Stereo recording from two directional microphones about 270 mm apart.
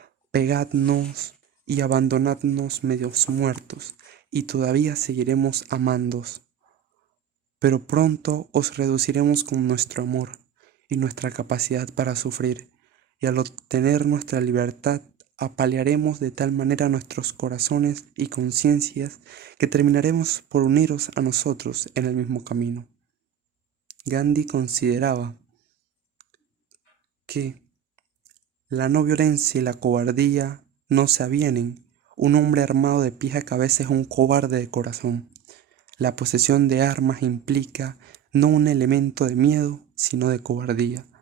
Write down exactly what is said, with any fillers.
pegadnos y abandonadnos medios muertos, y todavía seguiremos amándoos. Pero pronto os reduciremos con nuestro amor y nuestra capacidad para sufrir, y al obtener nuestra libertad, apalearemos de tal manera nuestros corazones y conciencias que terminaremos por uniros a nosotros en el mismo camino. Gandhi consideraba que la no violencia y la cobardía no se avienen. Un hombre armado de pies a cabeza es un cobarde de corazón. La posesión de armas implica no un elemento de miedo, sino de cobardía.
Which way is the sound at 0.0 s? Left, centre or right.
Right.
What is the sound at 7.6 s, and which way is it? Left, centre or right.
Speech, right.